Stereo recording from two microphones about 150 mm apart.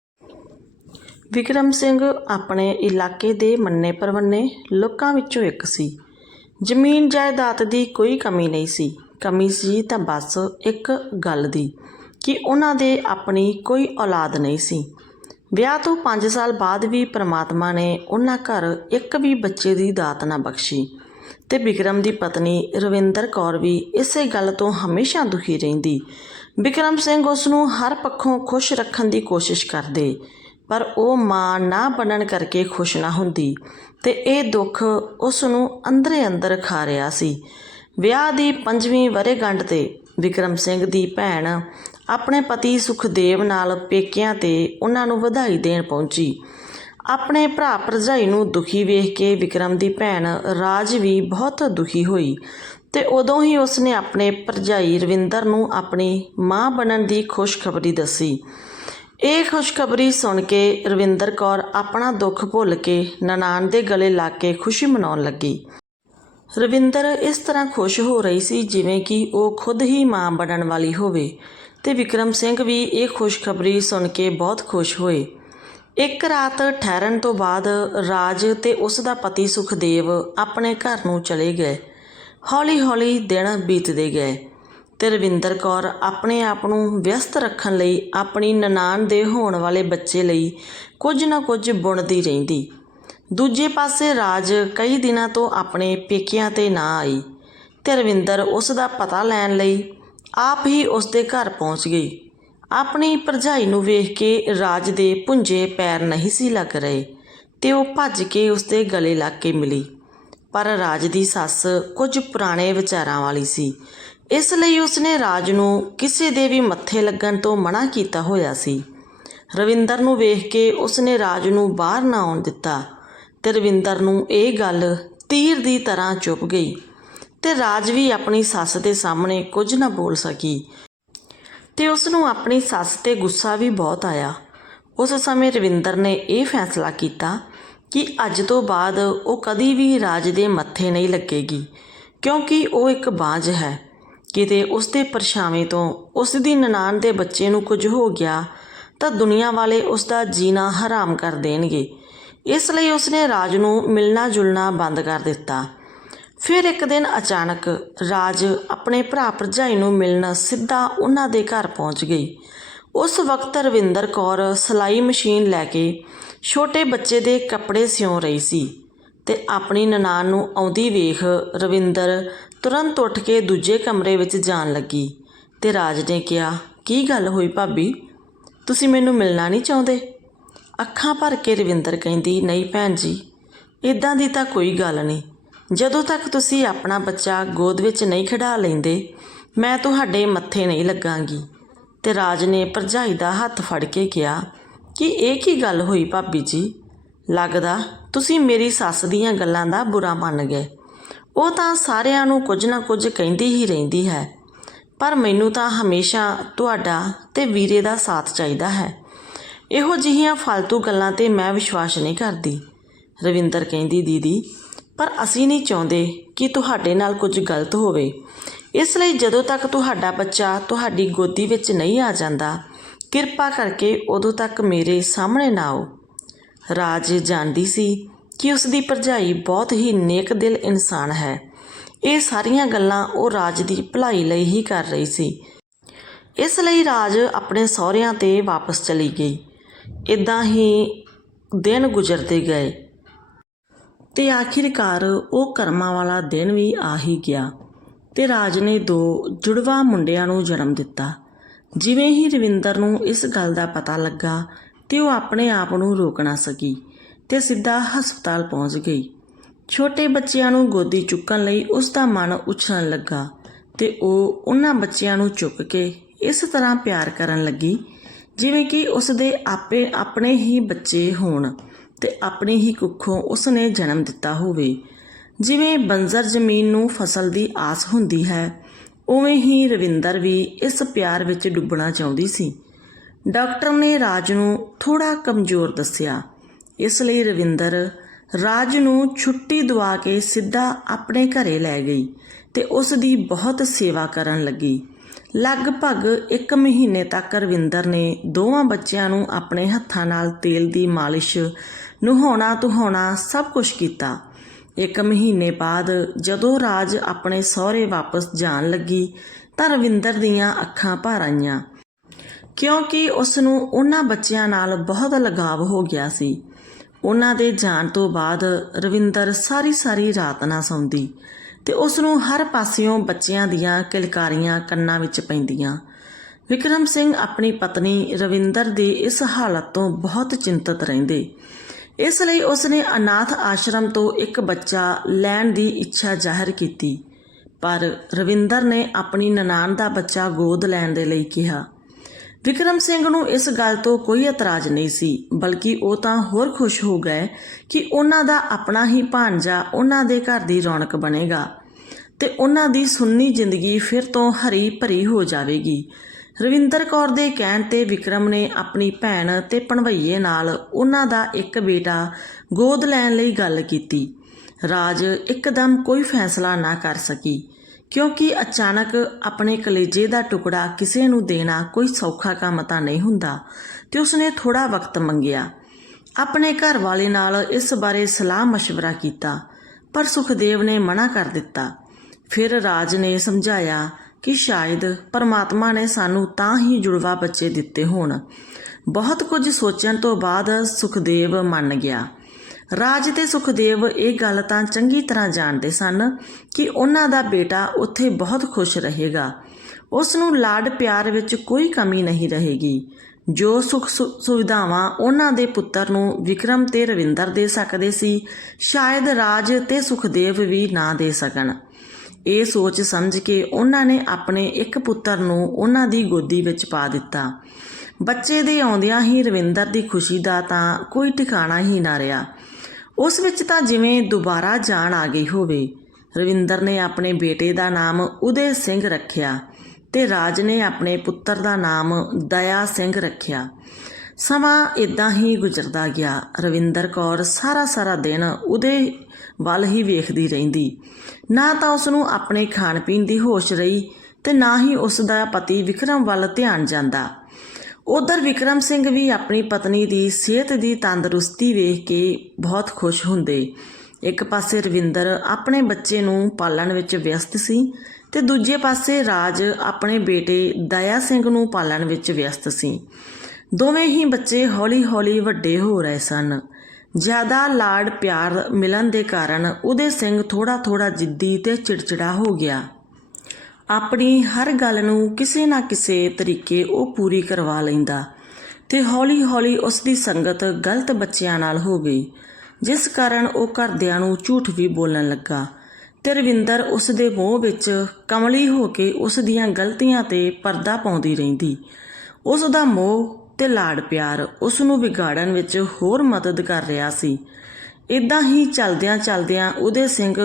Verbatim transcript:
ਵਿਕਰਮ ਸਿੰਘ ਆਪਣੇ ਇਲਾਕੇ ਦੇ ਮੰਨੇ ਪ੍ਰਮੰਨੇ ਲੋਕਾਂ ਵਿੱਚੋਂ ਇੱਕ ਸੀ। ਜ਼ਮੀਨ ਜਾਇਦਾਦ ਦੀ ਕੋਈ ਕਮੀ ਨਹੀਂ ਸੀ। ਕਮੀ ਸੀ ਤਾਂ ਬਸ ਇੱਕ ਗੱਲ ਦੀ ਕਿ ਉਹਨਾਂ ਦੇ ਆਪਣੀ ਕੋਈ ਔਲਾਦ ਨਹੀਂ ਸੀ। ਵਿਆਹ ਤੋਂ ਪੰਜ ਸਾਲ ਬਾਅਦ ਵੀ ਪਰਮਾਤਮਾ ਨੇ ਉਹਨਾਂ ਘਰ ਇੱਕ ਵੀ ਬੱਚੇ ਦੀ ਦਾਤ ਨਾ ਬਖਸ਼ੀ ਤੇ ਵਿਕਰਮ ਦੀ ਪਤਨੀ ਰਵਿੰਦਰ ਕੌਰ ਵੀ ਇਸੇ ਗੱਲ ਤੋਂ ਹਮੇਸ਼ਾ ਦੁਖੀ ਰਹਿੰਦੀ। ਵਿਕਰਮ ਸਿੰਘ ਉਸ ਨੂੰ ਹਰ ਪੱਖੋਂ ਖੁਸ਼ ਰੱਖਣ ਦੀ ਕੋਸ਼ਿਸ਼ ਕਰਦੇ, ਪਰ ਉਹ ਮਾਂ ਨਾ ਬਣਨ ਕਰਕੇ ਖੁਸ਼ ਨਾ ਹੁੰਦੀ ਤੇ ਇਹ ਦੁੱਖ ਉਸ ਨੂੰ ਅੰਦਰੇ ਅੰਦਰ ਖਾ ਰਿਹਾ ਸੀ। ਵਿਆਹ ਦੀ ਪੰਜਵੀਂ ਵਰ੍ਹੇਗੰਢ ਤੇ ਵਿਕਰਮ ਸਿੰਘ ਦੀ ਭੈਣ ਆਪਣੇ ਪਤੀ ਸੁਖਦੇਵ ਨਾਲ ਪੇਕਿਆਂ ਤੇ ਉਹਨਾਂ ਨੂੰ ਵਧਾਈ ਦੇਣ ਪਹੁੰਚੀ। ਆਪਣੇ ਭਰਾ ਭਰਜਾਈ ਨੂੰ ਦੁਖੀ ਵੇਖ ਕੇ ਵਿਕਰਮ ਦੀ ਭੈਣ ਰਾਜ ਵੀ ਬਹੁਤ ਦੁਖੀ ਹੋਈ ਤੇ ਉਦੋਂ ਹੀ ਉਸਨੇ ਆਪਣੇ ਭਰਜਾਈ ਰਵਿੰਦਰ ਨੂੰ ਆਪਣੀ ਮਾਂ ਬਣਨ ਦੀ ਖੁਸ਼ਖਬਰੀ ਦੱਸੀ। ਇਹ ਖੁਸ਼ਖਬਰੀ ਸੁਣ ਕੇ ਰਵਿੰਦਰ ਕੌਰ ਆਪਣਾ ਦੁੱਖ ਭੁੱਲ ਕੇ ਨਨਾਣ ਦੇ ਗਲੇ ਲੱਗ ਕੇ ਖੁਸ਼ੀ ਮਨਾਉਣ ਲੱਗੀ। ਰਵਿੰਦਰ ਇਸ ਤਰ੍ਹਾਂ ਖੁਸ਼ ਹੋ ਰਹੀ ਸੀ ਜਿਵੇਂ ਕਿ ਉਹ ਖੁਦ ਹੀ ਮਾਂ ਬਣਨ ਵਾਲੀ ਹੋਵੇ ਤੇ ਵਿਕਰਮ ਸਿੰਘ ਵੀ ਇਹ ਖੁਸ਼ਖਬਰੀ ਸੁਣ ਕੇ ਬਹੁਤ ਖੁਸ਼ ਹੋਏ। ਇੱਕ ਰਾਤ ਠਹਿਰਨ ਤੋਂ ਬਾਅਦ ਰਾਜ ਤੇ ਉਸ ਦਾ ਪਤੀ ਸੁਖਦੇਵ ਆਪਣੇ ਘਰ ਨੂੰ ਚਲੇ ਗਏ। ਹੌਲੀ ਹੌਲੀ ਦਿਨ ਬੀਤਦੇ ਗਏ ਤੇ ਰਵਿੰਦਰ ਕੌਰ ਆਪਣੇ ਆਪ ਨੂੰ ਵਿਅਸਤ ਰੱਖਣ ਲਈ ਆਪਣੀ ਨਨਾਣ ਦੇ ਹੋਣ ਵਾਲੇ ਬੱਚੇ ਲਈ ਕੁਝ ਨਾ ਕੁਝ ਬੁਣਦੀ ਰਹਿੰਦੀ। ਦੂਜੇ ਪਾਸੇ ਰਾਜ ਕਈ ਦਿਨਾਂ ਤੋਂ ਆਪਣੇ ਪੇਕਿਆਂ 'ਤੇ ਨਾ ਆਈ ਤੇ ਰਵਿੰਦਰ ਉਸ ਦਾ ਪਤਾ ਲੈਣ ਲਈ ਆਪ ਹੀ ਉਸ ਦੇ ਘਰ ਪਹੁੰਚ ਗਈ। ਆਪਣੀ ਭਰਜਾਈ ਨੂੰ ਵੇਖ ਕੇ ਰਾਜ ਦੇ ਭੁੰਜੇ ਪੈਰ ਨਹੀਂ ਸੀ ਲੱਗ ਰਹੇ ਤੇ ਉਹ ਭੱਜ ਕੇ ਉਸ ਦੇ ਗਲੇ ਲੱਗ ਕੇ ਮਿਲੀ, ਪਰ ਰਾਜ ਦੀ ਸੱਸ ਕੁਝ ਪੁਰਾਣੇ ਵਿਚਾਰਾਂ ਵਾਲੀ ਸੀ, ਇਸ ਲਈ ਉਸਨੇ ਰਾਜ ਨੂੰ ਕਿਸੇ ਦੇ ਵੀ ਮੱਥੇ ਲੱਗਣ ਤੋਂ ਮਨ੍ਹਾ ਕੀਤਾ ਹੋਇਆ ਸੀ। ਰਵਿੰਦਰ ਨੂੰ ਵੇਖ ਕੇ ਉਸਨੇ ਰਾਜ ਨੂੰ ਬਾਹਰ ਨਾ ਆਉਣ ਦਿੱਤਾ ਤੇ ਰਵਿੰਦਰ ਨੂੰ ਇਹ ਗੱਲ ਤੀਰ ਦੀ ਤਰ੍ਹਾਂ ਚੁੱਭ ਗਈ ਤੇ ਰਾਜ ਵੀ ਆਪਣੀ ਸੱਸ ਦੇ ਸਾਹਮਣੇ ਕੁਝ ਨਾ ਬੋਲ ਸਕੀ ਤੇ ਉਸ ਨੂੰ ਆਪਣੀ ਸੱਸ 'ਤੇ ਗੁੱਸਾ ਵੀ ਬਹੁਤ ਆਇਆ। ਉਸ ਸਮੇਂ ਰਵਿੰਦਰ ਨੇ ਇਹ ਫੈਸਲਾ ਕੀਤਾ ਕਿ ਅੱਜ ਤੋਂ ਬਾਅਦ ਉਹ ਕਦੀ ਵੀ ਰਾਜ ਦੇ ਮੱਥੇ ਨਹੀਂ ਲੱਗੇਗੀ, ਕਿਉਂਕਿ ਉਹ ਇੱਕ ਬਾਂਝ ਹੈ। ਕਿਤੇ ਉਸ ਦੇ ਪਰਛਾਵੇਂ ਤੋਂ ਉਸ ਦੀ ਨਨਾਣ ਦੇ ਬੱਚੇ ਨੂੰ ਕੁਝ ਹੋ ਗਿਆ ਤਾਂ ਦੁਨੀਆ ਵਾਲੇ ਉਸ ਦਾ ਜੀਣਾ ਹਰਾਮ ਕਰ ਦੇਣਗੇ। ਇਸ ਲਈ ਉਸਨੇ ਰਾਜ ਨੂੰ ਮਿਲਣਾ ਜੁਲਣਾ ਬੰਦ ਕਰ ਦਿੱਤਾ। ਫਿਰ ਇੱਕ ਦਿਨ ਅਚਾਨਕ ਰਾਜ ਆਪਣੇ ਭਰਾ ਭਰਜਾਈ ਨੂੰ ਮਿਲਣ ਸਿੱਧਾ ਉਹਨਾਂ ਦੇ ਘਰ ਪਹੁੰਚ ਗਈ। ਉਸ ਵਕਤ ਰਵਿੰਦਰ ਕੌਰ ਸਿਲਾਈ ਮਸ਼ੀਨ ਲੈ ਕੇ ਛੋਟੇ ਬੱਚੇ ਦੇ ਕੱਪੜੇ ਸਿਉਂ ਰਹੀ ਸੀ ਤੇ ਆਪਣੀ ਨਨਾਣ ਨੂੰ ਆਉਂਦੀ ਵੇਖ ਰਵਿੰਦਰ ਤੁਰੰਤ ਉੱਠ ਕੇ ਦੂਜੇ ਕਮਰੇ ਵਿੱਚ ਜਾਣ ਲੱਗੀ ਤੇ ਰਾਜ ਨੇ ਕਿਹਾ, ਕੀ ਗੱਲ ਹੋਈ ਭਾਬੀ, ਤੁਸੀਂ ਮੈਨੂੰ ਮਿਲਣਾ ਨਹੀਂ ਚਾਹੁੰਦੇ? ਅੱਖਾਂ ਭਰ ਕੇ ਰਵਿੰਦਰ ਕਹਿੰਦੀ, ਨਹੀਂ ਭੈਣ ਜੀ, ਇੱਦਾਂ ਦੀ ਤਾਂ ਕੋਈ ਗੱਲ ਨਹੀਂ। ਜਦੋਂ ਤੱਕ ਤੁਸੀਂ ਆਪਣਾ ਬੱਚਾ ਗੋਦ ਵਿੱਚ ਨਹੀਂ ਖਿਡਾ ਲੈਂਦੇ ਮੈਂ ਤੁਹਾਡੇ ਮੱਥੇ ਨਹੀਂ ਲੱਗਾਂਗੀ। ਤੇ ਰਾਜ ਨੇ ਭਰਜਾਈ ਦਾ ਹੱਥ ਫੜ ਕੇ ਕਿਹਾ ਕਿ ਇਹ ਕੀ ਗੱਲ ਹੋਈ ਭਾਬੀ ਜੀ, ਲੱਗਦਾ ਤੁਸੀਂ ਮੇਰੀ ਸੱਸ ਦੀਆਂ ਗੱਲਾਂ ਦਾ ਬੁਰਾ ਮੰਨ ਗਏ। ਉਹ ਤਾਂ ਸਾਰਿਆਂ ਨੂੰ ਕੁਝ ਨਾ ਕੁਝ ਕਹਿੰਦੀ ਹੀ ਰਹਿੰਦੀ ਹੈ, ਪਰ ਮੈਨੂੰ ਤਾਂ ਹਮੇਸ਼ਾ ਤੁਹਾਡਾ ਤੇ ਵੀਰੇ ਦਾ ਸਾਥ ਚਾਹੀਦਾ ਹੈ। ਇਹੋ ਜਿਹੀਆਂ ਫालतू ਗੱਲਾਂ 'ਤੇ ਮੈਂ ਵਿਸ਼ਵਾਸ ਨਹੀਂ ਕਰਦੀ। ਰਵਿੰਦਰ ਕਹਿੰਦੀ, ਦੀਦੀ ਪਰ ਅਸੀਂ ਨਹੀਂ ਚਾਹੁੰਦੇ ਕਿ ਤੁਹਾਡੇ ਨਾਲ ਕੁਝ ਗਲਤ ਹੋਵੇ, ਇਸ ਲਈ ਜਦੋਂ ਤੱਕ ਤੁਹਾਡਾ ਬੱਚਾ ਤੁਹਾਡੀ ਗੋਦੀ ਵਿੱਚ ਨਹੀਂ ਆ ਜਾਂਦਾ ਕਿਰਪਾ ਕਰਕੇ ਉਦੋਂ ਤੱਕ ਮੇਰੇ ਸਾਹਮਣੇ ਨਾ ਆਓ। ਰਾਜ ਜਾਣਦੀ ਸੀ ਕਿ ਉਸ ਦੀ ਭਰਜਾਈ ਬਹੁਤ ਹੀ ਨੇਕ ਦਿਲ ਇਨਸਾਨ ਹੈ। ਇਹ ਸਾਰੀਆਂ ਗੱਲਾਂ ਉਹ ਰਾਜ ਦੀ ਭਲਾਈ ਲਈ ਹੀ ਕਰ ਰਹੀ ਸੀ। ਇਸ ਲਈ ਰਾਜ ਆਪਣੇ ਸਹੁਰਿਆਂ 'ਤੇ ਵਾਪਸ ਚਲੀ ਗਈ। ਇੱਦਾਂ ਹੀ ਦਿਨ ਗੁਜ਼ਰਦੇ ਗਏ ਤੇ ਆਖਿਰਕਾਰ ਉਹ ਕਰਮਾਂ ਵਾਲਾ ਦਿਨ ਵੀ ਆ ਹੀ ਗਿਆ ਤੇ ਰਾਜ ਨੇ ਦੋ ਜੁੜਵਾ ਮੁੰਡਿਆਂ ਨੂੰ ਜਨਮ ਦਿੱਤਾ। ਜਿਵੇਂ ਹੀ ਰਵਿੰਦਰ ਨੂੰ ਇਸ ਗੱਲ ਦਾ ਪਤਾ ਲੱਗਾ ਤੇ ਉਹ ਆਪਣੇ ਆਪ ਨੂੰ ਰੋਕ ਨਾ ਸਕੀ ਤੇ ਸਿੱਧਾ ਹਸਪਤਾਲ ਪਹੁੰਚ ਗਈ। ਛੋਟੇ ਬੱਚਿਆਂ ਨੂੰ ਗੋਦੀ ਚੁੱਕਣ ਲਈ ਉਸ ਦਾ ਮਨ ਉਛਲਣ ਲੱਗਾ ਤੇ ਉਹ ਉਹਨਾਂ ਬੱਚਿਆਂ ਨੂੰ ਚੁੱਕ ਕੇ ਇਸ ਤਰ੍ਹਾਂ ਪਿਆਰ ਕਰਨ ਲੱਗੀ ਜਿਵੇਂ ਕਿ ਉਸ ਦੇ ਆਪੇ ਆਪਣੇ ਹੀ ਬੱਚੇ ਹੋਣ ਤੇ ਆਪਣੀ ਹੀ ਕੁੱਖੋਂ ਉਸ ਨੇ ਜਨਮ ਦਿੱਤਾ ਹੋਵੇ। ਜਿਵੇਂ ਬੰਜਰ ਜ਼ਮੀਨ ਨੂੰ ਫਸਲ ਦੀ ਆਸ ਹੁੰਦੀ ਹੈ, ਉਵੇਂ ਹੀ ਰਵਿੰਦਰ ਵੀ ਇਸ ਪਿਆਰ ਵਿੱਚ ਡੁੱਬਣਾ ਚਾਹੁੰਦੀ ਸੀ। ਡਾਕਟਰ ਨੇ ਰਾਜ ਨੂੰ ਥੋੜ੍ਹਾ ਕਮਜ਼ੋਰ ਦੱਸਿਆ, ਇਸ ਲਈ ਰਵਿੰਦਰ ਰਾਜ ਨੂੰ ਛੁੱਟੀ ਦਵਾ ਕੇ ਸਿੱਧਾ ਆਪਣੇ ਘਰੇ ਲੈ ਗਈ ਤੇ ਉਸ ਦੀ ਬਹੁਤ ਸੇਵਾ ਕਰਨ ਲੱਗੀ। ਲਗਭਗ ਇੱਕ ਮਹੀਨੇ ਤੱਕ ਰਵਿੰਦਰ ਨੇ ਦੋਵਾਂ ਬੱਚਿਆਂ ਨੂੰ ਆਪਣੇ ਹੱਥਾਂ ਨਾਲ ਤੇਲ ਦੀ ਮਾਲਿਸ਼, ਨਹਾਉਣਾ ਧੋਣਾ ਸਭ ਕੁਝ ਕੀਤਾ। ਇੱਕ ਮਹੀਨੇ ਬਾਅਦ ਜਦੋਂ ਰਾਜ ਆਪਣੇ ਸਹੁਰੇ ਵਾਪਸ ਜਾਣ ਲੱਗੀ ਤਾਂ ਰਵਿੰਦਰ ਦੀਆਂ ਅੱਖਾਂ ਭਰ ਆਈਆਂ, ਕਿਉਂਕਿ ਉਸ ਨੂੰ ਉਹਨਾਂ ਬੱਚਿਆਂ ਨਾਲ ਬਹੁਤ ਲਗਾਵ ਹੋ ਗਿਆ ਸੀ। ਉਹਨਾਂ ਦੇ ਜਾਣ ਤੋਂ ਬਾਅਦ ਰਵਿੰਦਰ ਸਾਰੀ ਸਾਰੀ ਰਾਤ ਨਾ ਸੌਂਦੀ ਤੇ ਉਸ ਨੂੰ ਹਰ ਪਾਸਿਓਂ ਬੱਚਿਆਂ ਦੀਆਂ ਕਿਲਕਾਰੀਆਂ ਕੰਨਾਂ ਵਿੱਚ ਪੈਂਦੀਆਂ। ਵਿਕਰਮ ਸਿੰਘ ਆਪਣੀ ਪਤਨੀ ਰਵਿੰਦਰ ਦੀ ਇਸ ਹਾਲਤ ਤੋਂ ਬਹੁਤ ਚਿੰਤਤ ਰਹਿੰਦੇ, ਇਸ ਲਈ ਉਸ ਨੇ ਅਨਾਥ ਆਸ਼ਰਮ ਤੋਂ ਇੱਕ ਬੱਚਾ ਲੈਣ ਦੀ ਇੱਛਾ ਜ਼ਾਹਿਰ ਕੀਤੀ, ਪਰ ਰਵਿੰਦਰ ਨੇ ਆਪਣੀ ਨਨਾਣ ਦਾ ਬੱਚਾ ਗੋਦ ਲੈਣ ਦੇ ਲਈ ਕਿਹਾ। ਵਿਕਰਮ ਸਿੰਘ ਨੂੰ ਇਸ ਗੱਲ ਤੋਂ ਕੋਈ ਇਤਰਾਜ਼ ਨਹੀਂ ਸੀ, ਬਲਕਿ ਉਹ ਤਾਂ ਹੋਰ ਖੁਸ਼ ਹੋ ਗਏ ਕਿ ਉਹਨਾਂ ਦਾ ਆਪਣਾ ਹੀ ਭਾਣਜਾ ਉਹਨਾਂ ਦੇ ਘਰ ਦੀ ਰੌਣਕ ਬਣੇਗਾ ਤੇ ਉਹਨਾਂ ਦੀ ਸੁੰਨੀ ਜ਼ਿੰਦਗੀ ਫਿਰ ਤੋਂ ਹਰੀ ਭਰੀ ਹੋ ਜਾਵੇਗੀ। ਰਵਿੰਦਰ ਕੌਰ ਦੇ ਕਹਿਣ ਤੇ ਵਿਕਰਮ ਨੇ ਆਪਣੀ ਭੈਣ ਤੇ ਭਣਵਈਏ ਨਾਲ ਉਹਨਾਂ ਦਾ ਇੱਕ ਬੇਟਾ ਗੋਦ ਲੈਣ ਲਈ ਗੱਲ ਕੀਤੀ। ਰਾਜ ਇੱਕਦਮ ਕੋਈ ਫੈਸਲਾ ਨਾ ਕਰ ਸਕੀ, ਕਿਉਂਕਿ ਅਚਾਨਕ ਆਪਣੇ ਕਲੇਜੇ ਦਾ ਟੁਕੜਾ ਕਿਸੇ ਨੂੰ ਦੇਣਾ ਕੋਈ ਸੌਖਾ ਕੰਮ ਤਾਂ ਨਹੀਂ ਹੁੰਦਾ ਤੇ ਉਸਨੇ ਥੋੜ੍ਹਾ ਵਕਤ ਮੰਗਿਆ। ਆਪਣੇ ਘਰ ਵਾਲੇ ਨਾਲ ਇਸ ਬਾਰੇ ਸਲਾਹ ਮਸ਼ਵਰਾ ਕੀਤਾ, ਪਰ ਸੁਖਦੇਵ ਨੇ ਮਨਾ ਕਰ ਦਿੱਤਾ। ਫਿਰ ਰਾਜ ਨੇ ਸਮਝਾਇਆ ਕਿ ਸ਼ਾਇਦ ਪਰਮਾਤਮਾ ਨੇ ਸਾਨੂੰ ਤਾਂ ਹੀ ਜੁੜਵਾ ਬੱਚੇ ਦਿੱਤੇ ਹੋਣ। ਬਹੁਤ ਕੁਝ ਸੋਚਣ ਤੋਂ ਬਾਅਦ ਸੁਖਦੇਵ ਮੰਨ ਗਿਆ। ਰਾਜ ਤੇ ਸੁਖਦੇਵ ਇਹ ਗੱਲ ਤਾਂ ਚੰਗੀ ਤਰ੍ਹਾਂ ਜਾਣਦੇ ਸਨ ਕਿ ਉਹਨਾਂ ਦਾ ਬੇਟਾ ਉੱਥੇ ਬਹੁਤ ਖੁਸ਼ ਰਹੇਗਾ, ਉਸ ਨੂੰ ਲਾਡ ਪਿਆਰ ਵਿੱਚ ਕੋਈ ਕਮੀ ਨਹੀਂ ਰਹੇਗੀ। ਜੋ ਸੁੱਖ ਸੁਵਿਧਾਵਾਂ ਉਹਨਾਂ ਦੇ ਪੁੱਤਰ ਨੂੰ ਵਿਕਰਮ ਤੇ ਰਵਿੰਦਰ ਦੇ ਸਕਦੇ ਸੀ, ਸ਼ਾਇਦ ਰਾਜ ਤੇ ਸੁਖਦੇਵ ਵੀ ਨਾ ਦੇ ਸਕਣ। ਇਹ ਸੋਚ ਸਮਝ ਕੇ ਉਹਨਾਂ ਨੇ ਆਪਣੇ ਇੱਕ ਪੁੱਤਰ ਨੂੰ ਉਹਨਾਂ ਦੀ ਗੋਦੀ ਵਿੱਚ ਪਾ ਦਿੱਤਾ। ਬੱਚੇ ਦੇ ਆਉਂਦਿਆਂ ਹੀ ਰਵਿੰਦਰ ਦੀ ਖੁਸ਼ੀ ਦਾ ਤਾਂ ਕੋਈ ਠਿਕਾਣਾ ਹੀ ਨਾ ਰਿਹਾ, ਉਸ ਵਿੱਚ ਤਾਂ ਜਿਵੇਂ ਦੁਬਾਰਾ ਜਾਨ ਆ ਗਈ ਹੋਵੇ। ਰਵਿੰਦਰ ਨੇ ਆਪਣੇ ਬੇਟੇ ਦਾ ਨਾਮ ਉਦੇ ਸਿੰਘ ਰੱਖਿਆ ਤੇ ਰਾਜ ਨੇ ਆਪਣੇ ਪੁੱਤਰ ਦਾ ਨਾਮ ਦਇਆ ਸਿੰਘ ਰੱਖਿਆ। ਸਮਾਂ ਇਦਾਂ ਹੀ ਗੁਜ਼ਰਦਾ ਗਿਆ। ਰਵਿੰਦਰ ਕੌਰ ਸਾਰਾ ਸਾਰਾ ਦਿਨ ਉਦੇ ਵੱਲ ਹੀ ਵੇਖਦੀ ਰਹਿੰਦੀ। ਨਾ ਤਾਂ ਉਸ ਨੂੰ ਆਪਣੇ ਖਾਣ ਪੀਣ ਦੀ ਹੋਸ਼ ਰਹੀ ਤੇ ਨਾ ਹੀ ਉਸ ਦਾ ਪਤੀ ਵਿਕਰਮ ਵੱਲ ਧਿਆਨ ਜਾਂਦਾ। ਉਧਰ ਵਿਕਰਮ ਸਿੰਘ ਵੀ ਆਪਣੀ ਪਤਨੀ ਦੀ ਸਿਹਤ ਦੀ ਤੰਦਰੁਸਤੀ ਵੇਖ ਕੇ ਬਹੁਤ ਖੁਸ਼ ਹੁੰਦੇ। ਇੱਕ ਪਾਸੇ ਰਵਿੰਦਰ ਆਪਣੇ ਬੱਚੇ ਨੂੰ ਪਾਲਣ ਵਿੱਚ ਵਿਅਸਤ ਸੀ ਤੇ ਦੂਜੇ ਪਾਸੇ ਰਾਜ ਆਪਣੇ ਬੇਟੇ ਦਇਆ ਸਿੰਘ ਨੂੰ ਪਾਲਣ ਵਿੱਚ ਵਿਅਸਤ ਸੀ। ਦੋਵੇਂ ਹੀ ਬੱਚੇ ਹੌਲੀ ਹੌਲੀ ਵੱਡੇ ਹੋ ਰਹੇ ਸਨ। ਜ਼ਿਆਦਾ ਲਾਡ ਪਿਆਰ ਮਿਲਣ ਦੇ ਕਾਰਨ ਉਦੇ ਸਿੰਘ ਥੋੜ੍ਹਾ ਥੋੜ੍ਹਾ ਜਿੱਦੀ ਤੇ ਚਿੜਚਿੜਾ ਹੋ ਗਿਆ। ਆਪਣੀ ਹਰ ਗੱਲ ਨੂੰ ਕਿਸੇ ਨਾ ਕਿਸੇ ਤਰੀਕੇ ਉਹ ਪੂਰੀ ਕਰਵਾ ਲੈਂਦਾ ਤੇ ਹੌਲੀ ਹੌਲੀ ਉਸ ਦੀ ਸੰਗਤ ਗਲਤ ਬੱਚਿਆਂ ਨਾਲ ਹੋ ਗਈ, ਜਿਸ ਕਾਰਨ ਉਹ ਘਰਦਿਆਂ ਨੂੰ ਝੂਠ ਵੀ ਬੋਲਣ ਲੱਗਾ ਤੇ ਰਵਿੰਦਰ ਉਸ ਦੇ ਮੋਹ ਵਿੱਚ ਕਮਲੀ ਹੋ ਕੇ ਉਸ ਦੀਆਂ ਗਲਤੀਆਂ ਤੇ ਪਰਦਾ ਪਾਉਂਦੀ ਰਹਿੰਦੀ। ਉਸ ਦਾ ਮੋਹ ਤੇ ਲਾਡ ਪਿਆਰ ਉਸ ਨੂੰ ਵਿਗਾੜਨ ਵਿੱਚ ਹੋਰ ਮਦਦ ਕਰ ਰਿਹਾ ਸੀ। ਇਦਾਂ ਹੀ ਚਲਦਿਆਂ ਚਲਦਿਆਂ ਉਦੇ ਸਿੰਘ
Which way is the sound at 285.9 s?
20° left (ahead or behind).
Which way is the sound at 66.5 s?
5° left (ahead or behind).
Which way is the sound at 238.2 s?
Centre (ahead or behind).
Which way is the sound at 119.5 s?
Centre (ahead or behind).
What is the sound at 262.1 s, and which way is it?
Speech, 25° left (ahead or behind).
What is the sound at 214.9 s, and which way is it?
A woman's voice, 5° left (ahead or behind).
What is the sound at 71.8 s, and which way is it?
Speech, 5° left (ahead or behind).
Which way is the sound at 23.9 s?
Centre (ahead or behind).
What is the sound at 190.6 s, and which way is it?
A woman's voice, centre (ahead or behind).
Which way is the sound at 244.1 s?
25° left (ahead or behind).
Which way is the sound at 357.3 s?
20° left (ahead or behind).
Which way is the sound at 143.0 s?
Centre (ahead or behind).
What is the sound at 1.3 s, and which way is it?
A woman's voice, 5° left (ahead or behind).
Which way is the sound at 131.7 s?
5° left (ahead or behind).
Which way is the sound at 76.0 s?
Centre (ahead or behind).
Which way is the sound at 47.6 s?
5° left (ahead or behind).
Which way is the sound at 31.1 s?
Centre (ahead or behind).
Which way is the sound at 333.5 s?
20° left (ahead or behind).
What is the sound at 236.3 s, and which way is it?
A woman's voice, 5° left (ahead or behind).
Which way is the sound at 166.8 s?
Centre (ahead or behind).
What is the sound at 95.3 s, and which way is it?
A woman's voice, centre (ahead or behind).